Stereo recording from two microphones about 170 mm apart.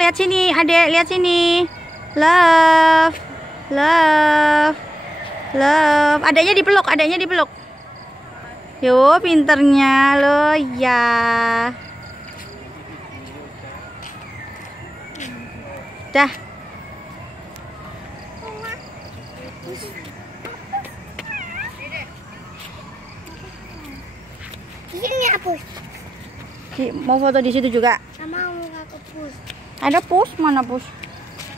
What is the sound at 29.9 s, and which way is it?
Speech, 25° right (ahead or behind).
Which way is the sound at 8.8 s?
Centre (ahead or behind).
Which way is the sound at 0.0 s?
Centre (ahead or behind).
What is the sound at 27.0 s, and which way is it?
Speech, 45° right (ahead or behind).